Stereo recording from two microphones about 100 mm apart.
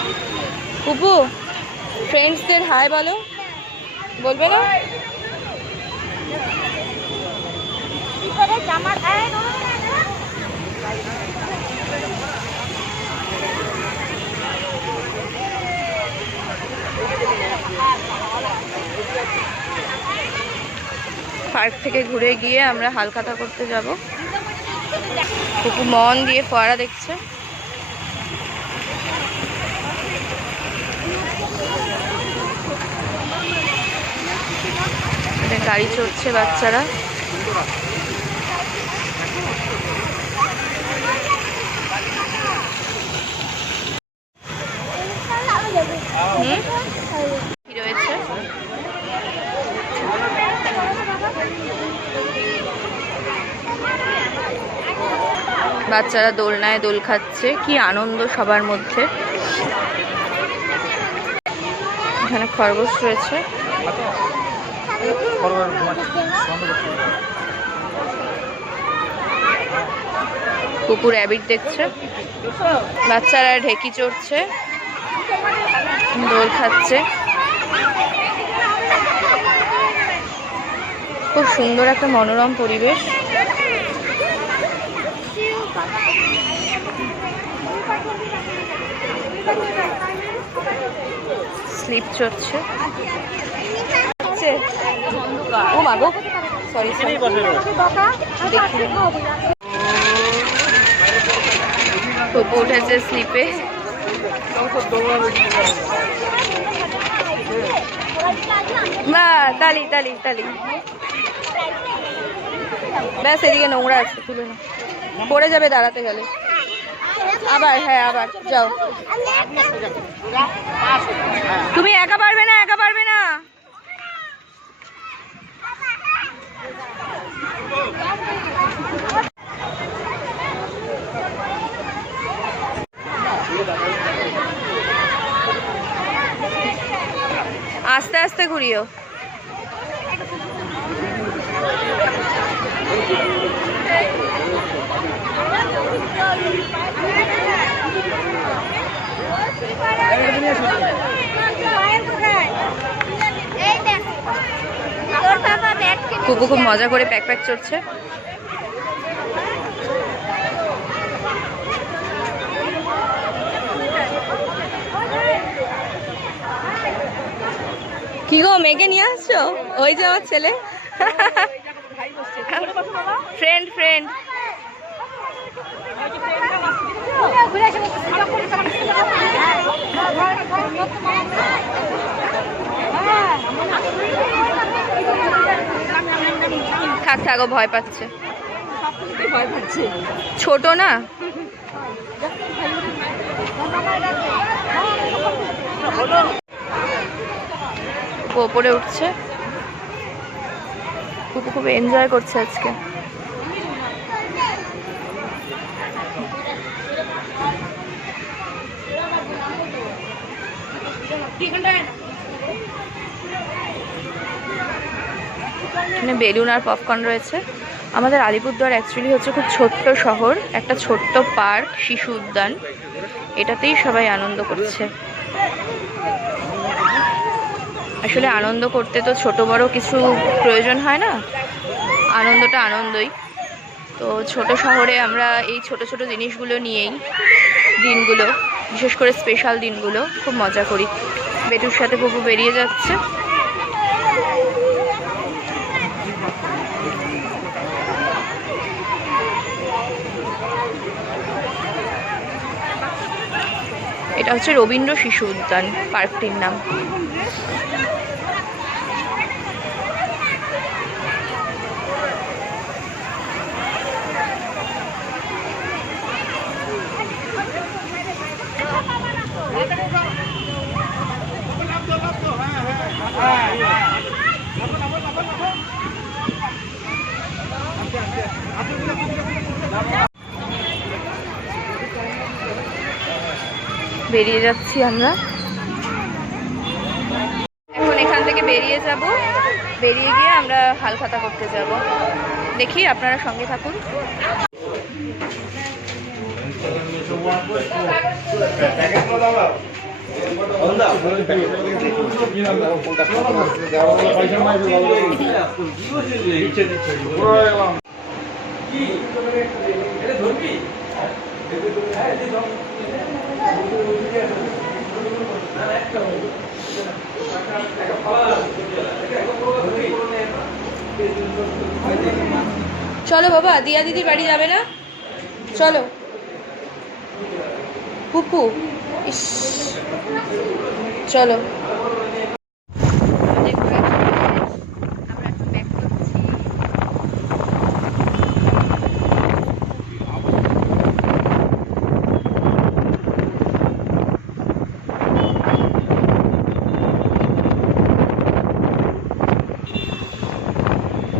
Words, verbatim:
পুপু ফ্রেন্ডসদের high বলো, বলবে না? পার্ক থেকে ঘুরে গিয়ে আমরা হালখাতা করতে যাব। পুপু মন দিয়ে ফোয়ারা দেখছে। গাড়ি চড়ছে বাচ্চারা। কি রয়েছে? বাচ্চারা দোলনায় দোল খাচ্ছে, কি আনন্দ সবার মধ্যে। এখানে খরগোশ রয়েছে। কুকুর র্যাবিট দেখছে। বাচ্চারা ঢেকি চড়ছে, দোল খাচ্ছে। খুব সুন্দর একটা মনোরম পরিবেশ। স্লিপ চড়ছে। ও মাগো, সরি সরি দেখি। পুপু উঠেছে স্লিপে। না তালি তালি তালি। ব্যাস এদিকে নোংরা আছে, তুলে না, পড়ে যাবে দাঁড়াতে গেলে। আবার হ্যাঁ আবার যাও। তুমি একা পারবে না, একা পারবে না। আস্তে আস্তে ঘুরিও। পুপু খুব মজা করে প্যাক প্যাক চড়ছে। কি গো মেঘে নিয়ে আসছো? ওই যে আমার ছেলে ফ্রেন্ড ফ্রেন্ড থাক থাক, ও ভয় পাচ্ছে, ছোট না। ওপরে উঠছে, খুব খুব এনজয় করছে আজকে। এখানে বেলুন আর পপকর্ন রয়েছে। আমাদের আলিপুরদুয়ার অ্যাকচুয়ালি হচ্ছে খুব ছোট্ট শহর, একটা ছোট্ট পার্ক, শিশু উদ্যান, এটাতেই সবাই আনন্দ করছে। আসলে আনন্দ করতে তো ছোট বড় কিছু প্রয়োজন হয় না, আনন্দটা আনন্দই। তো ছোট শহরে আমরা এই ছোট ছোট জিনিসগুলো নিয়েই দিনগুলো, বিশেষ করে স্পেশাল দিনগুলো খুব মজা করি। বেটুর সাথে পুপু বেরিয়ে যাচ্ছে। এটা হচ্ছে রবীন্দ্র শিশু উদ্যান, পার্কটির নাম। বেরিয়ে যাচ্ছি আমরা এখন, এখান থেকে বেরিয়ে যাব। বেরিয়ে গিয়ে আমরা হালখাতা করতে যাব। দেখি, আপনারা সঙ্গে থাকুন। চলো বাবা, দিয়া দিদির বাড়ি যাবে না? চলো। পুপু, ইস, চলো।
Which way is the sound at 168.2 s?
35° left (ahead or behind).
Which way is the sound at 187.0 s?
5° left (ahead or behind).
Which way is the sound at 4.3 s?
55° left (ahead or behind).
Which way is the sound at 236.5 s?
Centre (ahead or behind).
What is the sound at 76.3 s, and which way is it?
Speech, 5° left (ahead or behind).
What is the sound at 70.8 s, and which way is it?
Speech, 10° left (ahead or behind).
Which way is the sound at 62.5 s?
10° left (ahead or behind).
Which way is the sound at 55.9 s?
Centre (ahead or behind).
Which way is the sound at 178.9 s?
25° right (ahead or behind).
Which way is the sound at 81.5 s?
35° left (ahead or behind).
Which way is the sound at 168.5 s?
60° left (ahead or behind).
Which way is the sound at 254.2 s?
Centre (ahead or behind).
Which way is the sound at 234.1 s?
15° right (ahead or behind).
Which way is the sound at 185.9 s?
30° left (ahead or behind).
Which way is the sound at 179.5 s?
5° right (ahead or behind).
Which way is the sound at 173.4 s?
10° left (ahead or behind).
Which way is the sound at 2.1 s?
55° left (ahead or behind).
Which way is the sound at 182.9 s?
15° right (ahead or behind).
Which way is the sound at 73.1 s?
5° left (ahead or behind).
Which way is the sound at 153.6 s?
5° left (ahead or behind).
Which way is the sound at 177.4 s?
5° left (ahead or behind).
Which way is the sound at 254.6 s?
15° left (ahead or behind).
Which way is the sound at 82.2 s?
55° left (ahead or behind).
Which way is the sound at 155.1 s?
5° left (ahead or behind).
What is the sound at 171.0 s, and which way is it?
Speech, 20° left (ahead or behind).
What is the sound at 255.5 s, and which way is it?
Speech, centre (ahead or behind).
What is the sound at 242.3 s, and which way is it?
Speech, 5° left (ahead or behind).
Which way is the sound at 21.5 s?
20° left (ahead or behind).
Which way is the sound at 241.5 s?
25° left (ahead or behind).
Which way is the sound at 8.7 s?
Centre (ahead or behind).